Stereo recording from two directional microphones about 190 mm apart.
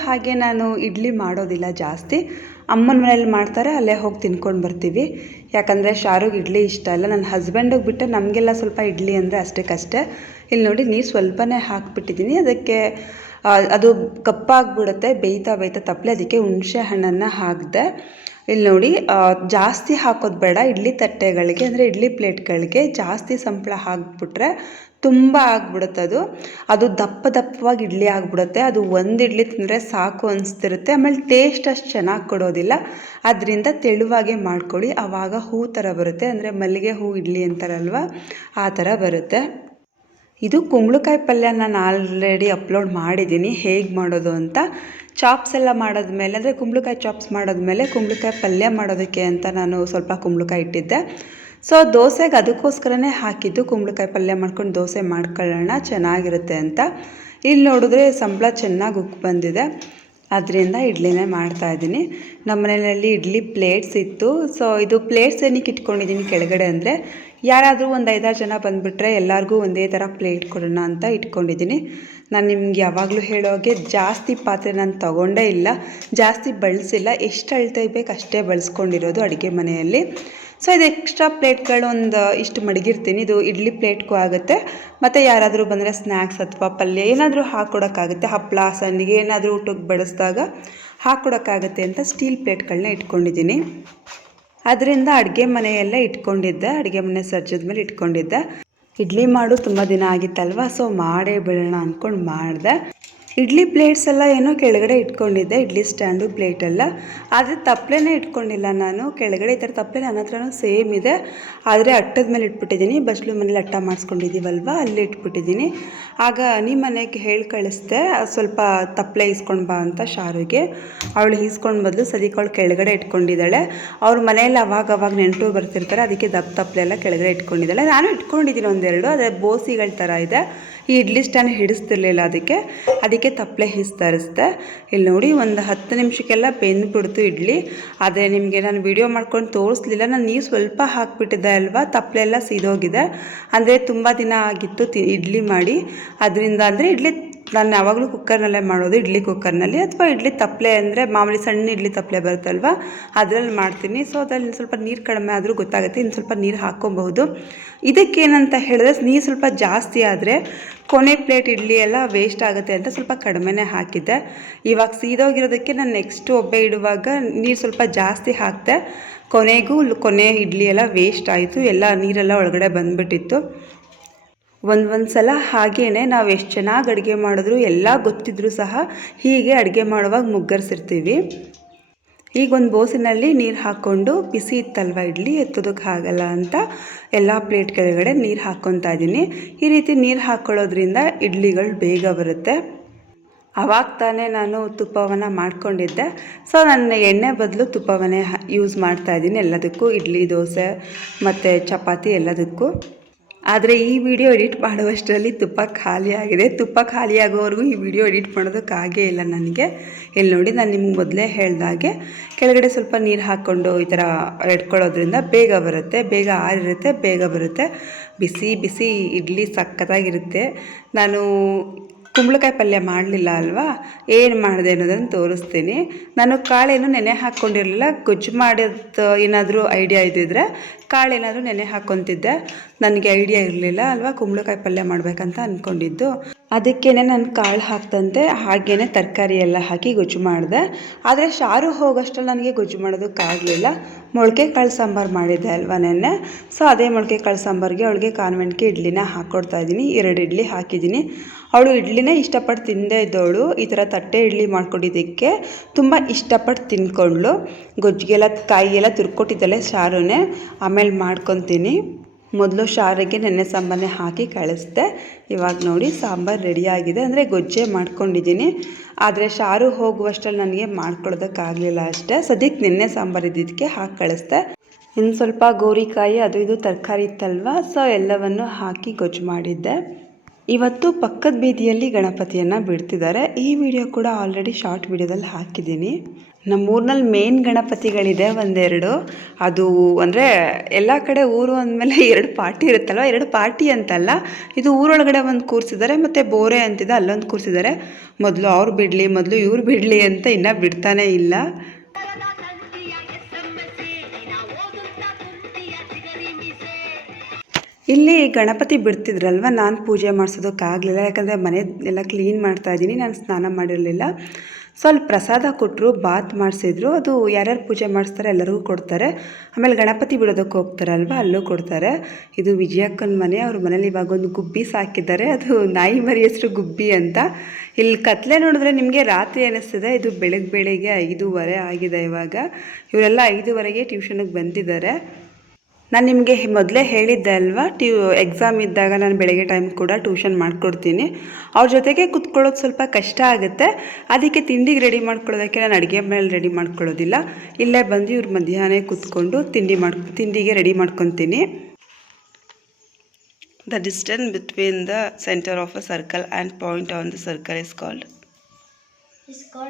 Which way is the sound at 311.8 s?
15° right (ahead or behind).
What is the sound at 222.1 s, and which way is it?
Speech, 25° right (ahead or behind).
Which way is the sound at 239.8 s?
25° right (ahead or behind).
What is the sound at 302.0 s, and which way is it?
Music, 65° right (ahead or behind).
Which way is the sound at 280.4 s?
10° right (ahead or behind).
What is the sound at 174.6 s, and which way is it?
A woman's voice, 20° right (ahead or behind).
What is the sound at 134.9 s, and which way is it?
A woman's voice, 20° right (ahead or behind).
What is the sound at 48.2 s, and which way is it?
A woman's voice, 15° right (ahead or behind).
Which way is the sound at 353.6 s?
Centre (ahead or behind).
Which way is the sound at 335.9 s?
10° right (ahead or behind).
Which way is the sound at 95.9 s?
15° right (ahead or behind).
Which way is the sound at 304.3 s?
70° right (ahead or behind).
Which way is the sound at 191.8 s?
20° right (ahead or behind).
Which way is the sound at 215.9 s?
20° right (ahead or behind).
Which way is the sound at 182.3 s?
20° right (ahead or behind).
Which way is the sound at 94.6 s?
15° right (ahead or behind).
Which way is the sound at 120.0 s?
25° right (ahead or behind).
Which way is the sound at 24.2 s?
20° right (ahead or behind).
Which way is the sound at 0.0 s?
15° right (ahead or behind).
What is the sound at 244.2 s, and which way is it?
A woman's voice, 15° right (ahead or behind).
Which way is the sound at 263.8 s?
15° right (ahead or behind).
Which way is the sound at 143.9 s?
15° right (ahead or behind).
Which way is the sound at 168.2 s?
20° right (ahead or behind).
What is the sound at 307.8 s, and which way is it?
Speech, 20° right (ahead or behind).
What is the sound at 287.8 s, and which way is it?
A woman's voice, 5° left (ahead or behind).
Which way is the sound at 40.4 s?
15° right (ahead or behind).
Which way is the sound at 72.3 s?
20° right (ahead or behind).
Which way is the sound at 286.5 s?
Centre (ahead or behind).